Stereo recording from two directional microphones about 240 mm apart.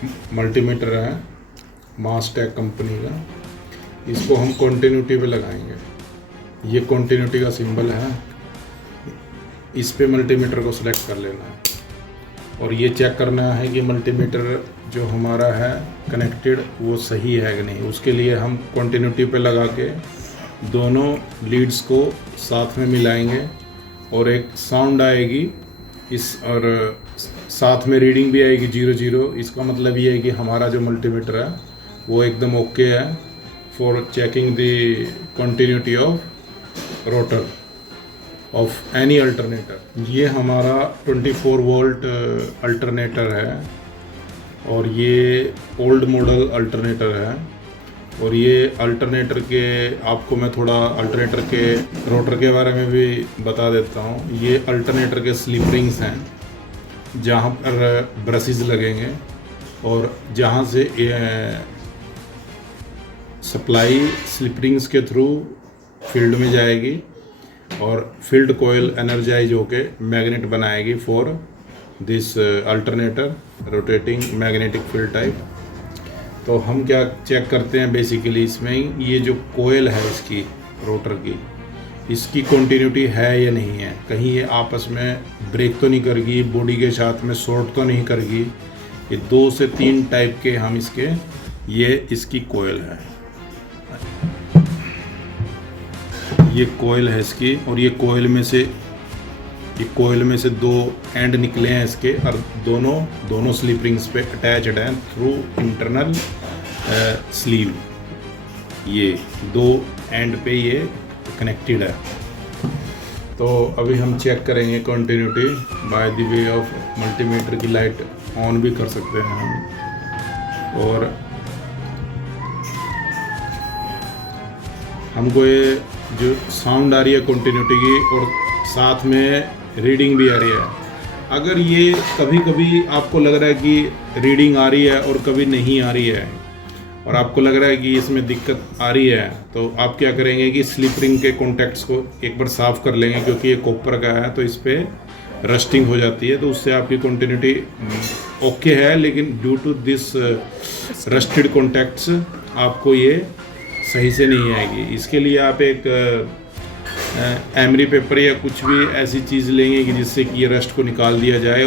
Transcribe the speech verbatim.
Multimeter है Mastek company का, इसको हम कॉन्टिन्यूटी पे लगाएंगे। ये कॉन्टिन्यूटी का सिंबल है, इस पे मल्टीमीटर को सिलेक्ट कर लेना है और ये चेक करना है कि मल्टीमीटर जो हमारा है कनेक्टेड वो सही है कि नहीं। उसके लिए हम कॉन्टिन्यूटी पे लगा के दोनों लीड्स को साथ में मिलाएंगे और एक साउंड आएगी इस, और साथ में रीडिंग भी आएगी जीरो जीरो। इसका मतलब ये है कि हमारा जो मल्टीमीटर है वो एकदम ओके है for checking the continuity of rotor of any alternator. ये हमारा चौबीस वोल्ट अल्टरनेटर है और ये ओल्ड मॉडल अल्टरनेटर है। और ये अल्टरनेटर के आपको मैं थोड़ा अल्टरनेटर के रोटर के बारे में भी बता देता हूँ। ये अल्टरनेटर के स्लिप रिंग्स हैं जहाँ पर ब्रशेस लगेंगे और जहाँ से सप्लाई स्लिप रिंग्स के थ्रू फील्ड में जाएगी और फील्ड कोयल एनर्जाइज होके मैग्नेट बनाएगी for this alternator rotating magnetic field type. तो हम क्या चेक करते हैं बेसिकली इसमें, ये जो कोयल है इसकी रोटर की, इसकी कंटिन्यूटी है या नहीं है, कहीं ये आपस में ब्रेक तो नहीं करेगी, बॉडी के साथ में शॉर्ट तो नहीं करेगी। ये दो से तीन टाइप के हम इसके, ये इसकी कोयल है, ये कोयल है इसकी, और ये कोयल में से ये कोयल में से दो एंड निकले हैं इसके और दोनों दोनों स्लिप रिंग्स पे अटैच्ड हैं थ्रू इंटरनल स्लीव। ये दो एंड पे ये कनेक्टेड है। तो अभी हम चेक करेंगे continuity by the way of multimeter की लाइट ऑन भी कर सकते हैं हम। और हमको ये जो साउंड आ रही है कंटिन्यूटी की और साथ में रीडिंग भी आ रही है। अगर ये कभी कभी आपको लग रहा है कि रीडिंग आ रही है और कभी नहीं आ रही है और आपको लग रहा है कि इसमें दिक्कत आ रही है, तो आप क्या करेंगे कि स्लिप रिंग के कॉन्टैक्ट्स को एक बार साफ़ कर लेंगे, क्योंकि ये कॉपर का है तो इस पर रस्टिंग हो जाती है, तो उससे आपकी कंटिन्यूटी ओके है। लेकिन due to this rusted contacts आपको ये सही से नहीं आएगी। इसके लिए आप एक एमरी पेपर या कुछ भी ऐसी चीज़ लेंगे कि जिससे कि ये रस्ट को निकाल दिया जाए।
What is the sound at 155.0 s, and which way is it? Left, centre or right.
Speech, left.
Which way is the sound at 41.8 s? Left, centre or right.
Left.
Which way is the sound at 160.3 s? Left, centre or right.
Left.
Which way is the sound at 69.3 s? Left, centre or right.
Left.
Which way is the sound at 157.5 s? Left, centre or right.
Left.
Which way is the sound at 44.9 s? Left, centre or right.
Left.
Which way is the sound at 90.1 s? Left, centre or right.
Left.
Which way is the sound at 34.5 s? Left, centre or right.
Left.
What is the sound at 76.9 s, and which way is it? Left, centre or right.
A man's voice, left.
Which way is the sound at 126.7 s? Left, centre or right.
Left.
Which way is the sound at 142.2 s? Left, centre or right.
Left.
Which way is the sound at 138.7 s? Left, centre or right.
Left.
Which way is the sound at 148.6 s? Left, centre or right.
Left.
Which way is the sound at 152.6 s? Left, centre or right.
Left.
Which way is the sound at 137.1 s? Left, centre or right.
Left.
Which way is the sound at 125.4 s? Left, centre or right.
Left.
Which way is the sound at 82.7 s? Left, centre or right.
Left.